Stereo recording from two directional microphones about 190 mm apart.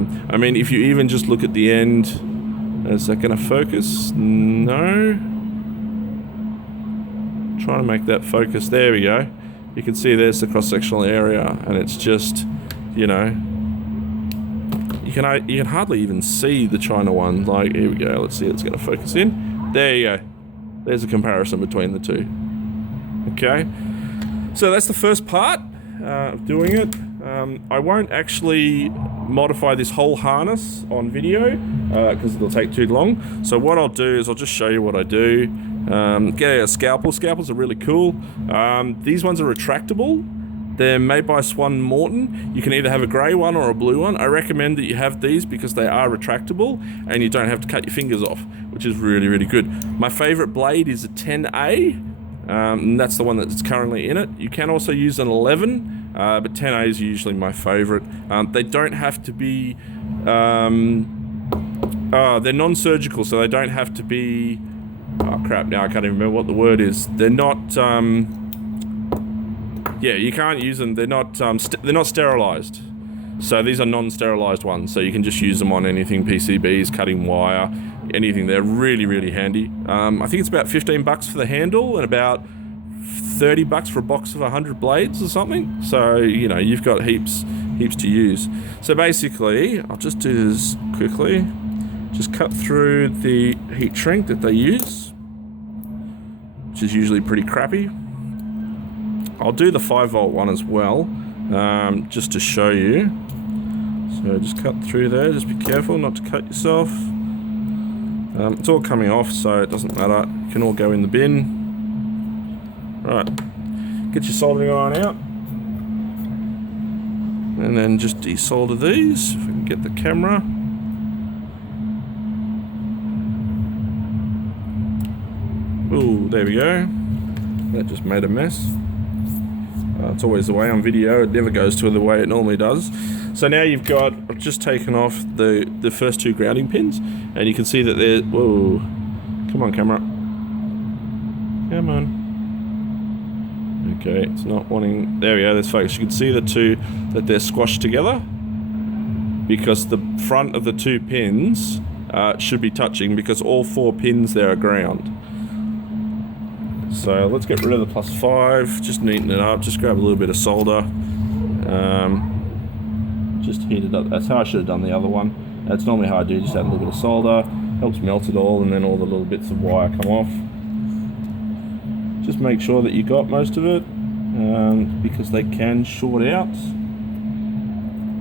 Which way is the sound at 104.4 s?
55° right (ahead or behind).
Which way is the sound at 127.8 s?
55° right (ahead or behind).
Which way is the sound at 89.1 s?
55° right (ahead or behind).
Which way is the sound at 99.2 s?
55° right (ahead or behind).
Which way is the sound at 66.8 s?
50° right (ahead or behind).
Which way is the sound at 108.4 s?
60° right (ahead or behind).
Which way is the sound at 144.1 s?
40° right (ahead or behind).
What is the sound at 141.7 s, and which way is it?
Speech, 40° right (ahead or behind).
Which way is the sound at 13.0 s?
55° right (ahead or behind).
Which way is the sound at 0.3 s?
45° right (ahead or behind).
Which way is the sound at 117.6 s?
55° right (ahead or behind).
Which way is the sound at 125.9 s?
55° right (ahead or behind).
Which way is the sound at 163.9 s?
35° right (ahead or behind).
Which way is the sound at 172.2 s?
35° right (ahead or behind).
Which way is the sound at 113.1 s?
55° right (ahead or behind).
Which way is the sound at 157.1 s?
45° right (ahead or behind).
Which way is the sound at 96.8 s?
55° right (ahead or behind).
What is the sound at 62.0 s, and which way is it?
Speech, 50° right (ahead or behind).